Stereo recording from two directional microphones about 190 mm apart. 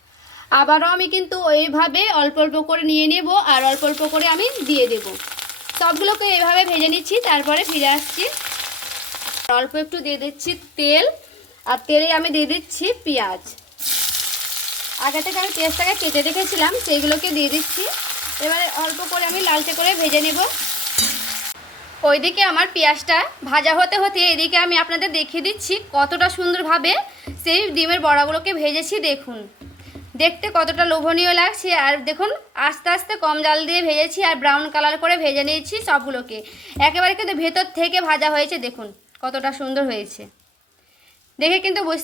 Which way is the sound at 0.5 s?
15° left (ahead or behind).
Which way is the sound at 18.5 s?
15° left (ahead or behind).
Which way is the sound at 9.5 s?
50° left (ahead or behind).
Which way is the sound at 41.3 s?
5° right (ahead or behind).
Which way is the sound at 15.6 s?
10° left (ahead or behind).